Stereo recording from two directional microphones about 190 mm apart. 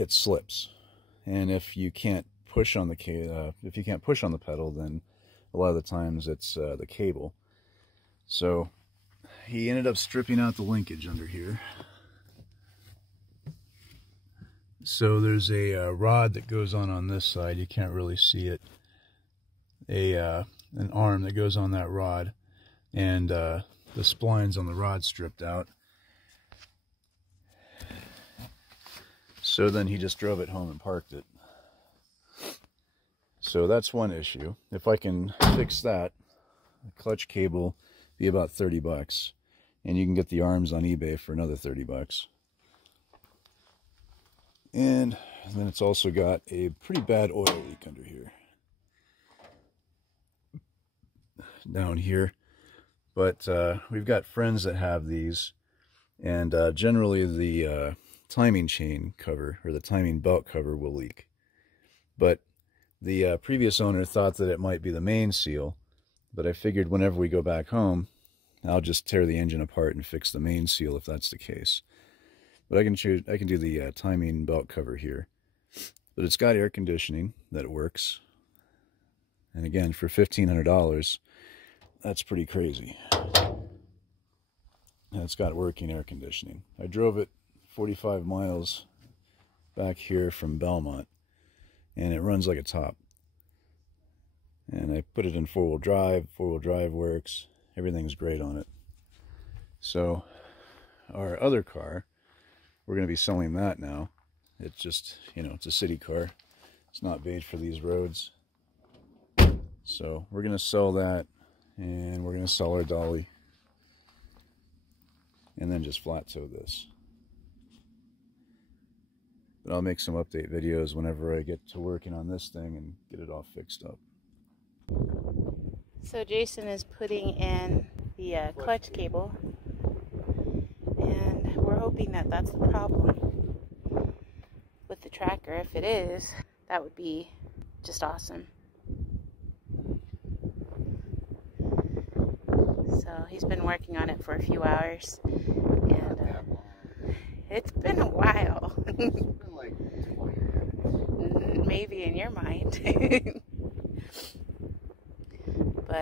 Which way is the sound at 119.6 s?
20° left (ahead or behind).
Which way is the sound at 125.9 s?
Centre (ahead or behind).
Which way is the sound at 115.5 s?
40° left (ahead or behind).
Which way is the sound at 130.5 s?
5° left (ahead or behind).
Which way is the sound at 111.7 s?
30° left (ahead or behind).